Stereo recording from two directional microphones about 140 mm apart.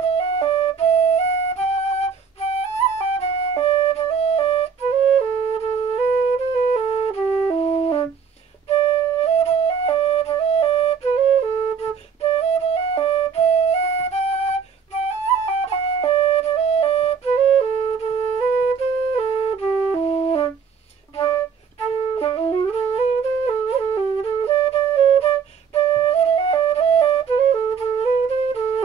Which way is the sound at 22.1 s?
40° left (ahead or behind).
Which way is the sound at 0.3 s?
40° left (ahead or behind).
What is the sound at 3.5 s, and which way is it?
Flute, 45° left (ahead or behind).